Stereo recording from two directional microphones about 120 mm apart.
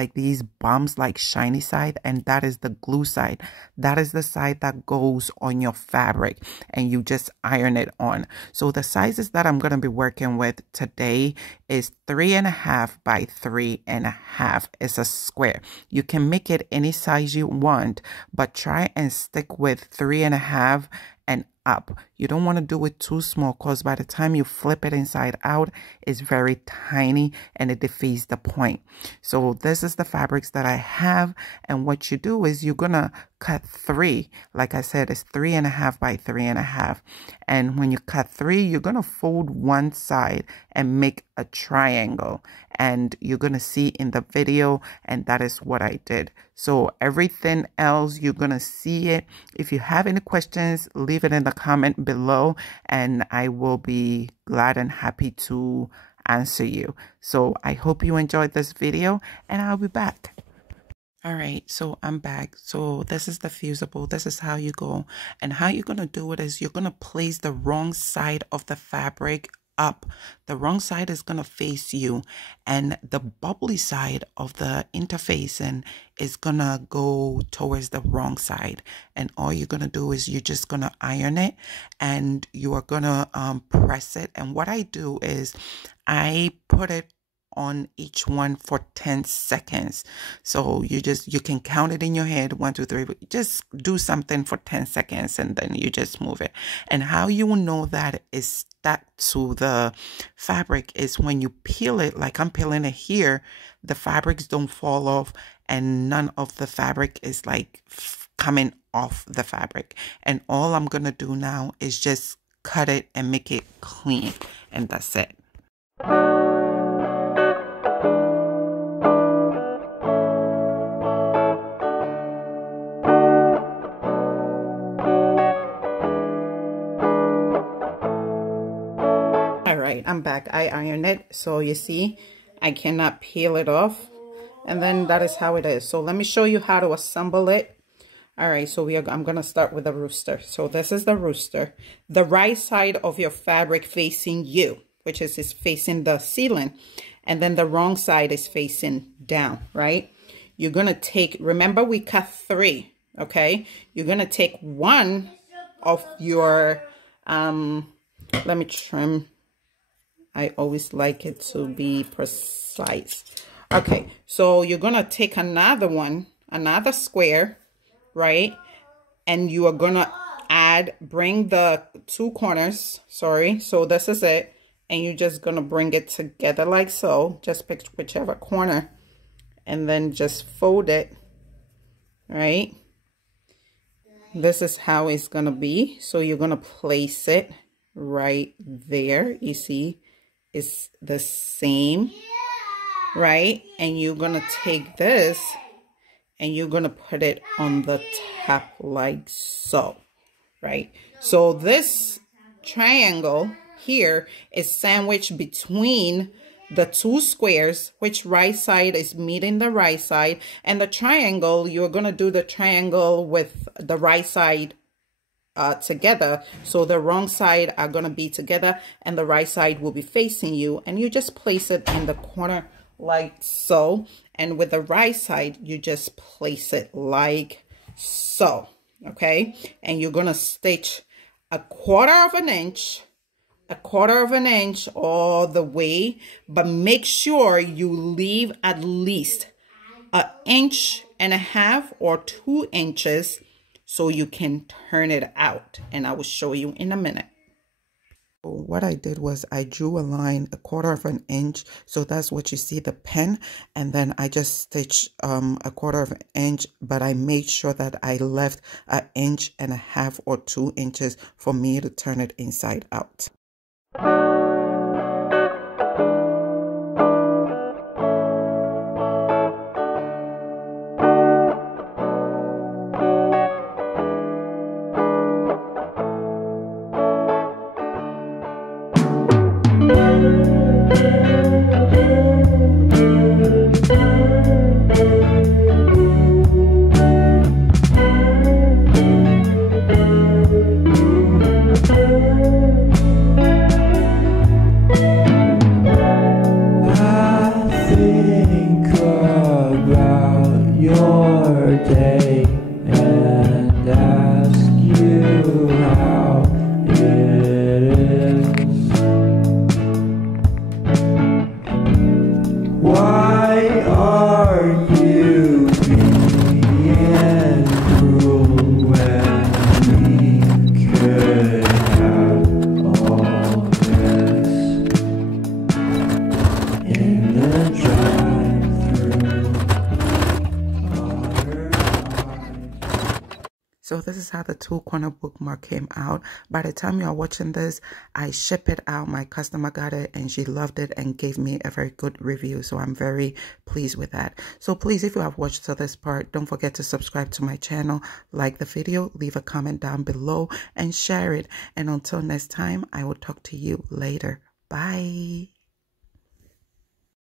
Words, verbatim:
like these bumps, like shiny side, and that is the glue side. That is the side that goes on your fabric and you just iron it on. So the sizes that I'm going to be working with today is three and a half by three and a half. It's a square. You can make it any size you want, but try and stick with three and a half and up. You don't want to do it too small, because by the time you flip it inside out, it's very tiny and it defeats the point. So this is the fabrics that I have, and what you do is you're gonna cut three. Like I said, it's three and a half by three and a half, and when you cut three, you're gonna fold one side and make a triangle, and you're gonna see in the video, and that is what I did. So everything else, you're gonna see it. If you have any questions, leave it in the comment below, and I will be glad and happy to answer you. So I hope you enjoyed this video, and I'll be back. All right, so I'm back. So this is the fusible. This is how you go, and how you're gonna do it is you're gonna place the wrong side of the fabric up. The wrong side is going to face you, and the bubbly side of the interfacing is going to go towards the wrong side. And all you're going to do is you're just going to iron it, and you are going to um, press it. And what I do is I put it on each one for ten seconds. So you just, you can count it in your head, one, two, three, just do something for ten seconds, and then you just move it. And how you will know that it's stuck to the fabric is when you peel it, like I'm peeling it here, the fabrics don't fall off, and none of the fabric is like coming off the fabric. And all I'm gonna do now is just cut it and make it clean, and that's it. I'm back. I ironed it, so you see I cannot peel it off, and then that is how it is. So let me show you how to assemble it. All right, so we are I'm gonna start with the rooster. So this is the rooster, the right side of your fabric facing you, which is, is facing the ceiling, and then the wrong side is facing down, right? You're gonna take, remember we cut three, okay? You're gonna take one of your um let me trim. I always like it to be precise. Okay, so you're going to take another one, another square, right? And you are going to add, bring the two corners, sorry. So this is it. And you're just going to bring it together like so. Just pick whichever corner and then just fold it, right? This is how it's gonna be. So you're gonna place it right there. You see, it's the same, right? And you're gonna take this and you're gonna put it on the top like so, right? So this triangle here is sandwiched between the two squares, which right side is meeting the right side, and the triangle, you're gonna do the triangle with the right side uh, together. So the wrong side are gonna be together and the right side will be facing you, and you just place it in the corner like so. And with the right side, you just place it like so, okay? And you're gonna stitch a quarter of an inch a quarter of an inch all the way, but make sure you leave at least an inch and a half or two inches so you can turn it out, and I will show you in a minute. What I did was I drew a line a quarter of an inch, so that's what you see the pen, and then I just stitched um, a quarter of an inch, but I made sure that I left an inch and a half or two inches for me to turn it inside out. So this is how the two corner bookmark came out. By the time you're watching this, I ship it out. My customer got it and she loved it and gave me a very good review. So I'm very pleased with that. So please, if you have watched to this part, don't forget to subscribe to my channel, like the video, leave a comment down below and share it. And until next time, I will talk to you later. Bye.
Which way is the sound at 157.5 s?
25° right (ahead or behind).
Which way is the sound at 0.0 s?
30° right (ahead or behind).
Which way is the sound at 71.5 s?
30° right (ahead or behind).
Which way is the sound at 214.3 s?
45° right (ahead or behind).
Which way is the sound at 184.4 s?
45° right (ahead or behind).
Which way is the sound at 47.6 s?
30° right (ahead or behind).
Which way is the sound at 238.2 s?
70° right (ahead or behind).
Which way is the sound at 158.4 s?
45° right (ahead or behind).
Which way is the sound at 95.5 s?
30° right (ahead or behind).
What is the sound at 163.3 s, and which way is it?
Speech, 30° right (ahead or behind).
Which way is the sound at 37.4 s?
30° right (ahead or behind).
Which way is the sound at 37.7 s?
30° right (ahead or behind).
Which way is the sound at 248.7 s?
40° right (ahead or behind).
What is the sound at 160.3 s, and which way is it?
Speech, 50° right (ahead or behind).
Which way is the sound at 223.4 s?
50° right (ahead or behind).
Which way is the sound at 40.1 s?
30° right (ahead or behind).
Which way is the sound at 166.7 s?
60° right (ahead or behind).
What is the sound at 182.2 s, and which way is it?
Speech, 45° right (ahead or behind).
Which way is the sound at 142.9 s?
50° right (ahead or behind).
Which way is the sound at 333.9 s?
40° right (ahead or behind).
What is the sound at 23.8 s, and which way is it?
Speech, 30° right (ahead or behind).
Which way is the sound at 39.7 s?
10° right (ahead or behind).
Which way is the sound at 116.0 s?
Centre (ahead or behind).